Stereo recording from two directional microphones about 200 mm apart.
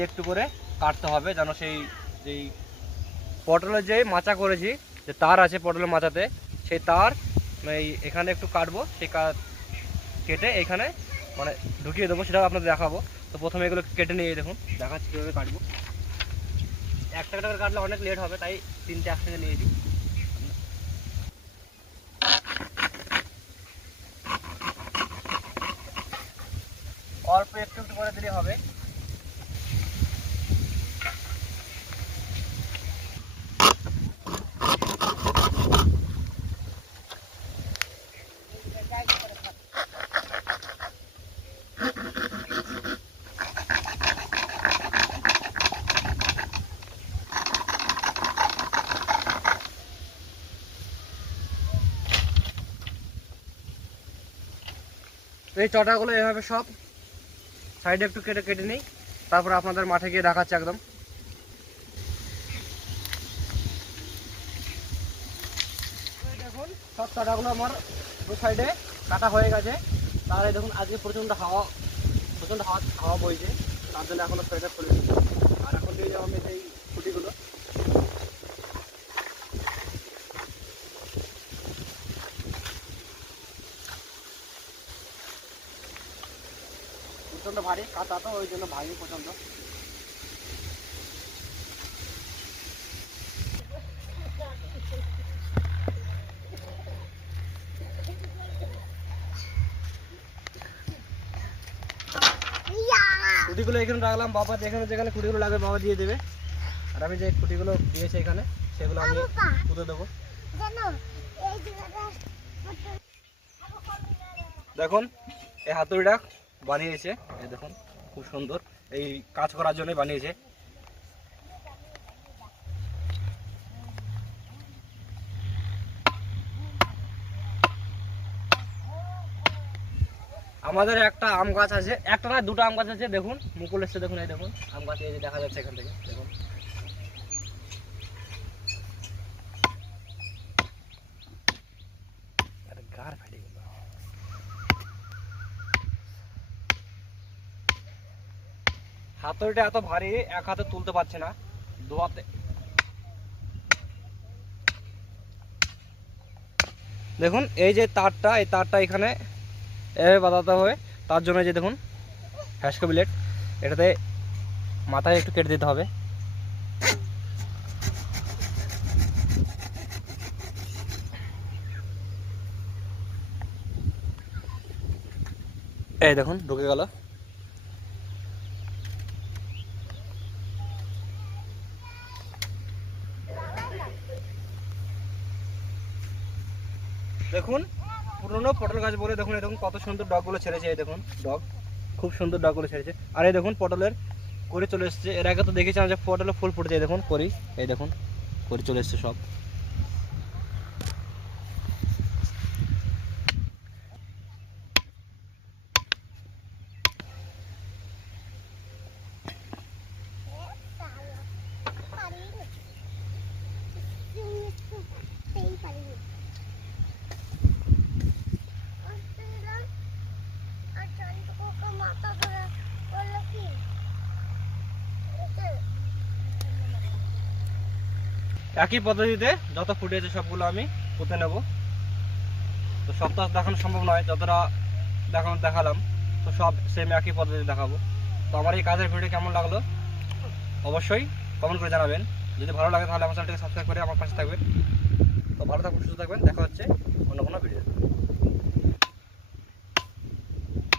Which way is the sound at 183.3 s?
15° left (ahead or behind).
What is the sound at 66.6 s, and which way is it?
Snake, 15° right (ahead or behind).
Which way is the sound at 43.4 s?
10° right (ahead or behind).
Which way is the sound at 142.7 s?
10° left (ahead or behind).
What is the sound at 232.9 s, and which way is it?
Speech, 5° right (ahead or behind).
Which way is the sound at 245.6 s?
15° right (ahead or behind).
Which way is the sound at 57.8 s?
10° right (ahead or behind).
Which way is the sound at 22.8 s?
10° right (ahead or behind).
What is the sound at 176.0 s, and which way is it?
Speech, 10° left (ahead or behind).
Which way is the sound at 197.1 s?
25° left (ahead or behind).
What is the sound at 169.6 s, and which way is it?
Sawing, 10° right (ahead or behind).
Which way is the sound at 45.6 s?
10° right (ahead or behind).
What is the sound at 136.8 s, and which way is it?
Chirp, 50° right (ahead or behind).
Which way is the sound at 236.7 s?
5° right (ahead or behind).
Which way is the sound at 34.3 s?
10° right (ahead or behind).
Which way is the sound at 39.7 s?
15° right (ahead or behind).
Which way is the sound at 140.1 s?
55° right (ahead or behind).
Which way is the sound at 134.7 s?
25° right (ahead or behind).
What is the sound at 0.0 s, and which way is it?
Speech, 10° right (ahead or behind).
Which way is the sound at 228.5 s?
5° right (ahead or behind).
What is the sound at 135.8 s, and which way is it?
Speech, 55° right (ahead or behind).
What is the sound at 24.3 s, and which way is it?
Dog, 10° right (ahead or behind).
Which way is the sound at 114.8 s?
5° right (ahead or behind).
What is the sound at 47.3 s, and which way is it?
Ratchet, 15° right (ahead or behind).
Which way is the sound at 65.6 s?
25° right (ahead or behind).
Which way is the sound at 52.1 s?
20° right (ahead or behind).